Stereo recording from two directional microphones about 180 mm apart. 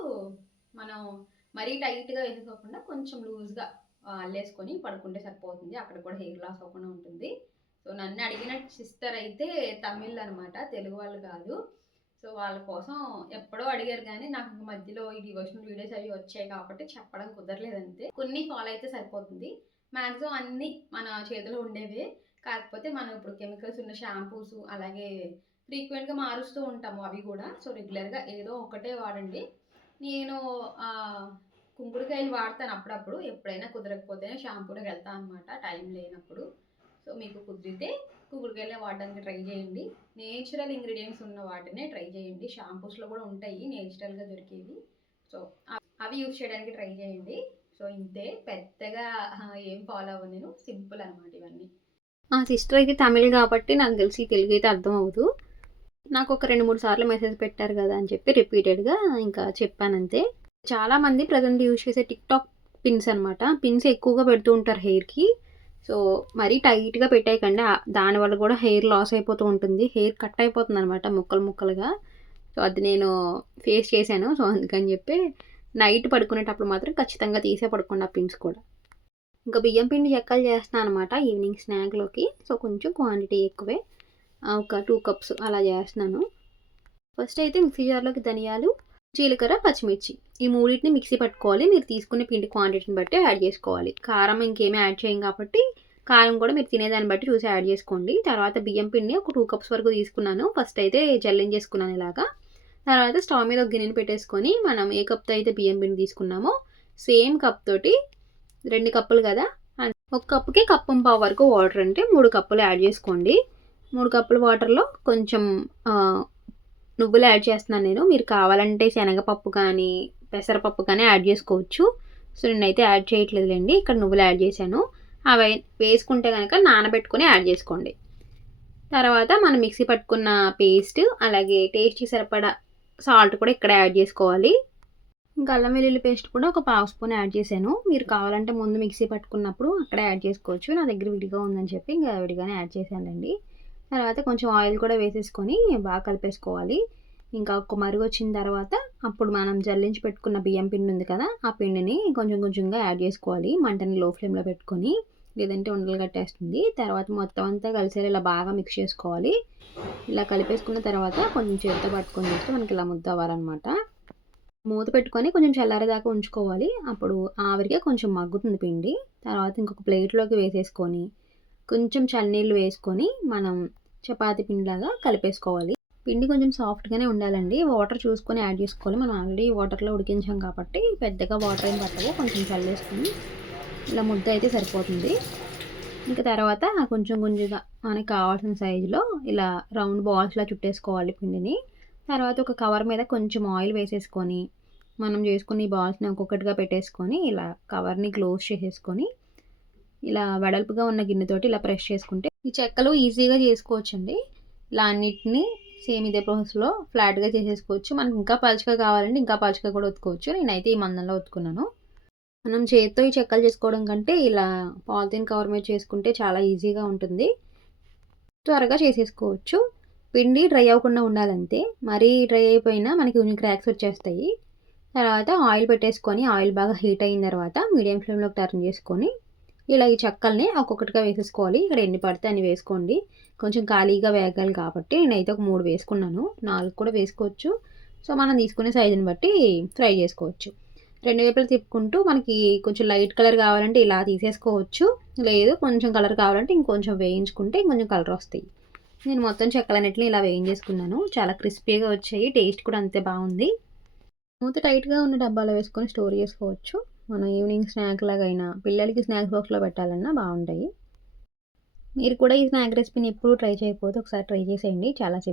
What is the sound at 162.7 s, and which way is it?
Speech, 20° right (ahead or behind).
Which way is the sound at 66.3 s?
25° right (ahead or behind).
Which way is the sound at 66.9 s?
10° right (ahead or behind).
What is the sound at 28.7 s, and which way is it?
A woman's voice, centre (ahead or behind).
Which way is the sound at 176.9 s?
20° right (ahead or behind).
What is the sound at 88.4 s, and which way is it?
A woman's voice, 15° right (ahead or behind).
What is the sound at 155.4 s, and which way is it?
Speech, 20° right (ahead or behind).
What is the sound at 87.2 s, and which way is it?
A woman's voice, 20° right (ahead or behind).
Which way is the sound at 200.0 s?
15° right (ahead or behind).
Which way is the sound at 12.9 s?
5° right (ahead or behind).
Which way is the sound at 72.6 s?
10° right (ahead or behind).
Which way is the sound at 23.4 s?
Centre (ahead or behind).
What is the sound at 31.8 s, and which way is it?
A woman's voice, centre (ahead or behind).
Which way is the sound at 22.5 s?
Centre (ahead or behind).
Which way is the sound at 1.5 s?
Centre (ahead or behind).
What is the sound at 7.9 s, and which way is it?
A woman's voice, centre (ahead or behind).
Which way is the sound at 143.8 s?
20° right (ahead or behind).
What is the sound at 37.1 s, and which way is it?
A woman's voice, 5° right (ahead or behind).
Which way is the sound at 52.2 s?
20° right (ahead or behind).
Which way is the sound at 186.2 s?
10° right (ahead or behind).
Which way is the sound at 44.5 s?
5° right (ahead or behind).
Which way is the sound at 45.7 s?
5° right (ahead or behind).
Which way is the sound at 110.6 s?
10° right (ahead or behind).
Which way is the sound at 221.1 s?
20° right (ahead or behind).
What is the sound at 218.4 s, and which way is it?
A woman's voice, 20° right (ahead or behind).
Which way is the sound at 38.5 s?
Centre (ahead or behind).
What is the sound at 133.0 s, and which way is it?
Speech, 5° right (ahead or behind).